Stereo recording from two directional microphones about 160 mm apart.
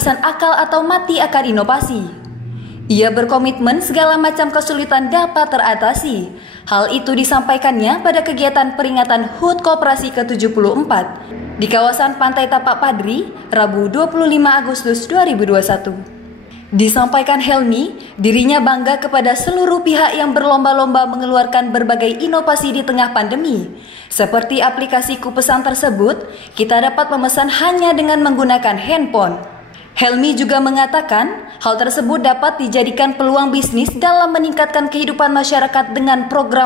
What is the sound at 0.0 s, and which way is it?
A woman's voice, 30° left (ahead or behind).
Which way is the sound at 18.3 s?
30° left (ahead or behind).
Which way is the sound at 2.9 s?
30° left (ahead or behind).